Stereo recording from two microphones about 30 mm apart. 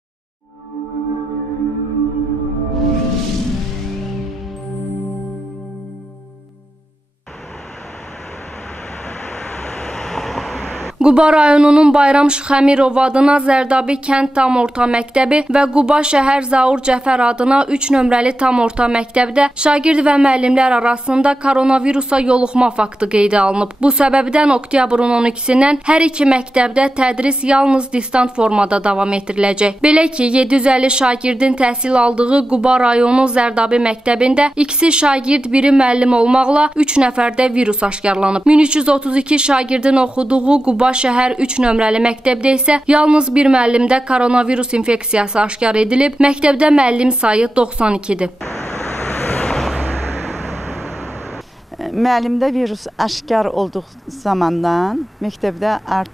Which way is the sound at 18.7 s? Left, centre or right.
Right.